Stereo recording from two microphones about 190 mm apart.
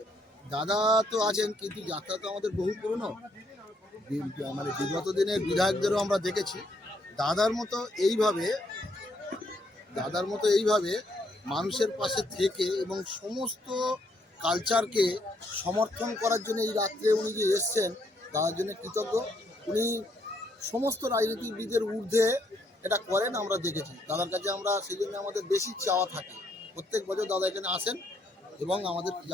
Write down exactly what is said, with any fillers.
দাদা তো আছেন, কিন্তু যাত্রা তো আমাদের বহু পুরনো, মানে বিগত দিনের বিধায়কদেরও আমরা দেখেছি। দাদার মতো এইভাবে দাদার মতো এইভাবে মানুষের পাশে থেকে এবং সমস্ত কালচারকে সমর্থন করার জন্য এই রাত্রে উনি যে এসছেন, তার জন্য কৃতজ্ঞ। উনি সমস্ত রাজনীতিবিদের ঊর্ধ্বে এটা করেন, আমরা দেখেছি দাদার কাছে। আমরা সেই জন্য আমাদের বেশি চাওয়া থাকে, প্রত্যেক বছর দাদা এখানে আসেন এবং আমাদের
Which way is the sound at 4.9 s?
Centre (ahead or behind).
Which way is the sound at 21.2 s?
10° left (ahead or behind).